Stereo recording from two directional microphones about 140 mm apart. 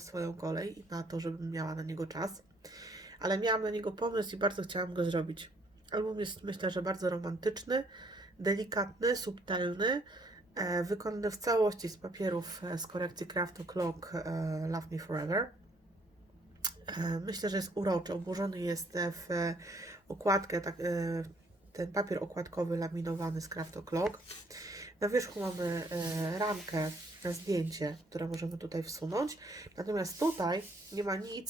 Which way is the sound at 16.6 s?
30° right (ahead or behind).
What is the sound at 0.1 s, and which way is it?
Speech, 25° right (ahead or behind).